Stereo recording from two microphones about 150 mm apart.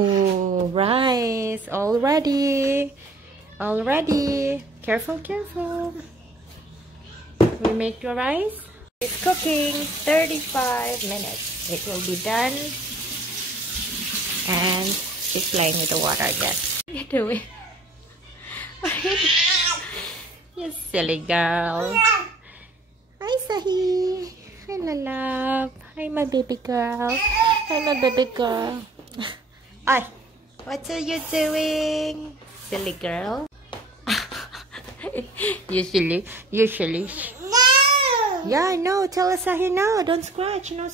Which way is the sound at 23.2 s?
30° right (ahead or behind).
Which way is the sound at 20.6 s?
5° right (ahead or behind).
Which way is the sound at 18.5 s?
10° left (ahead or behind).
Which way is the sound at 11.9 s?
5° left (ahead or behind).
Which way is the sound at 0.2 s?
45° right (ahead or behind).